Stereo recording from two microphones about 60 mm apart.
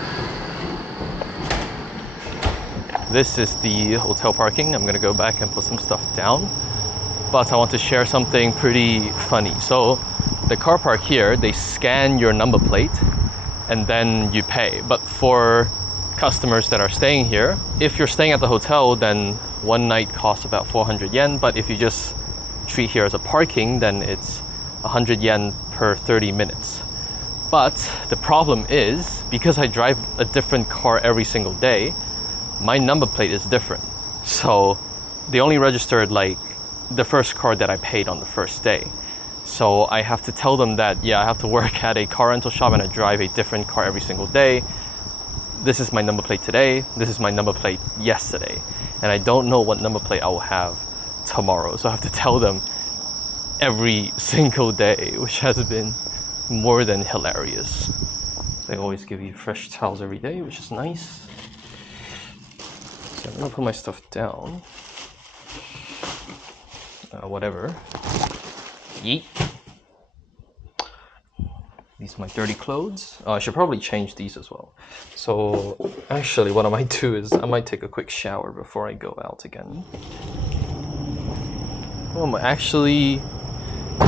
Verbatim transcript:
This is the hotel parking. I'm gonna go back and put some stuff down, but I want to share something pretty funny. So the car park here, they scan your number plate and then you pay. But for customers that are staying here, if you're staying at the hotel, then one night costs about four hundred yen. But if you just treat here as a parking, then it's one hundred yen per thirty minutes. But the problem is, because I drive a different car every single day, my number plate is different. So they only registered like the first car that I paid on the first day. So I have to tell them that, yeah, I have to work at a car rental shop and I drive a different car every single day. This is my number plate today. This is my number plate yesterday. And I don't know what number plate I will have tomorrow. So I have to tell them every single day, which has been more than hilarious. They always give you fresh towels every day, which is nice. So I'm gonna put my stuff down. Uh, whatever. Yeet. These are my dirty clothes. Oh, I should probably change these as well. So actually what I might do is I might take a quick shower before I go out again. Oh, I'm actually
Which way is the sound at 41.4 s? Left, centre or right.
Centre.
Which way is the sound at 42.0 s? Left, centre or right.
Centre.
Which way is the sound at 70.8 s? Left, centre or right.
Centre.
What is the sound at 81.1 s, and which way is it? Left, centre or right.
Vehicle, centre.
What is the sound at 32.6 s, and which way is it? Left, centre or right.
Speech, centre.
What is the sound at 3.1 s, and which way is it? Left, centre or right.
Speech, centre.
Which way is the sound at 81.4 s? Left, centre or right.
Centre.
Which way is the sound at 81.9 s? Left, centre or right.
Centre.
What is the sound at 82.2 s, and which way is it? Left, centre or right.
Speech, centre.